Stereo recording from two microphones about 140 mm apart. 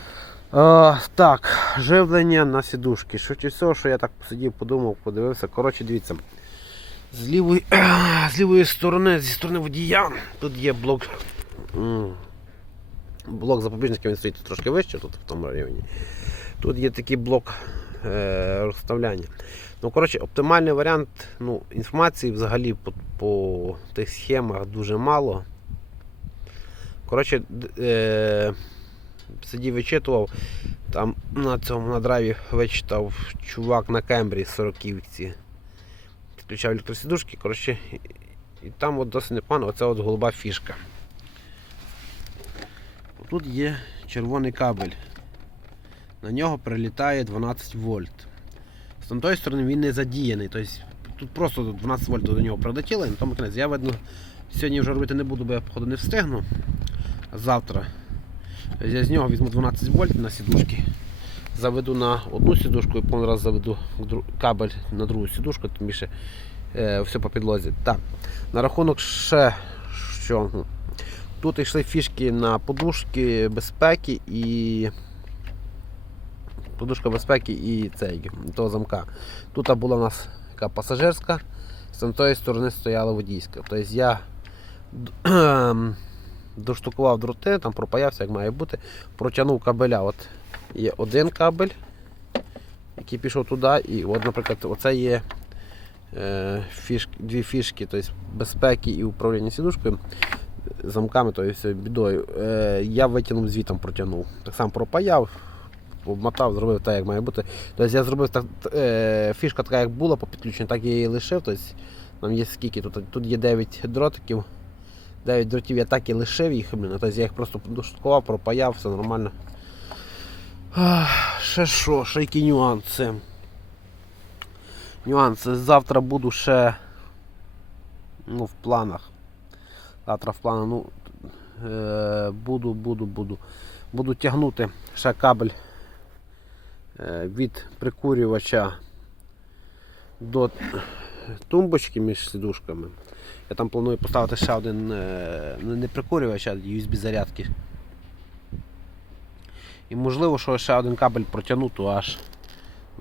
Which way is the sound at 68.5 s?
Centre (ahead or behind).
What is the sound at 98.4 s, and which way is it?
Speech, 15° left (ahead or behind).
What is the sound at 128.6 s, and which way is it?
Speech, 25° left (ahead or behind).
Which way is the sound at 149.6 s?
Centre (ahead or behind).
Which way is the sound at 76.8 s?
15° left (ahead or behind).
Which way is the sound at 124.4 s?
15° left (ahead or behind).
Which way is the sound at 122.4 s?
35° left (ahead or behind).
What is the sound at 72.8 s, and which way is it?
Speech, 20° left (ahead or behind).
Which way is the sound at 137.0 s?
25° left (ahead or behind).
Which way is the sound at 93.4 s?
15° left (ahead or behind).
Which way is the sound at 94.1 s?
5° left (ahead or behind).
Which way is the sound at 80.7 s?
30° left (ahead or behind).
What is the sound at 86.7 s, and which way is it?
Speech, 5° left (ahead or behind).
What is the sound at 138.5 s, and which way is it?
Speech, 20° left (ahead or behind).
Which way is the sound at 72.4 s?
10° left (ahead or behind).